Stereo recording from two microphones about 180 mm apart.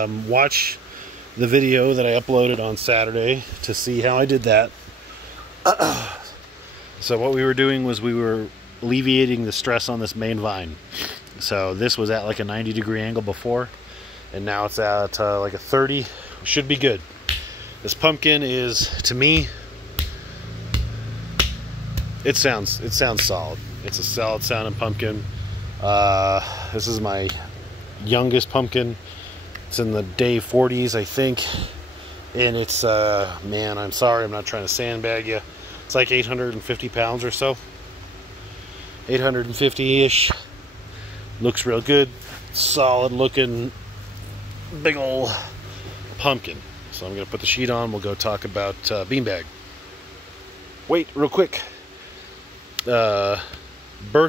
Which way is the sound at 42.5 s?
35° right (ahead or behind).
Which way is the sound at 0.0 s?
55° right (ahead or behind).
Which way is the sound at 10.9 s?
10° right (ahead or behind).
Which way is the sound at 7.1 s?
5° right (ahead or behind).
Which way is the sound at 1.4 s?
45° right (ahead or behind).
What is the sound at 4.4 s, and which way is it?
Speech, 70° right (ahead or behind).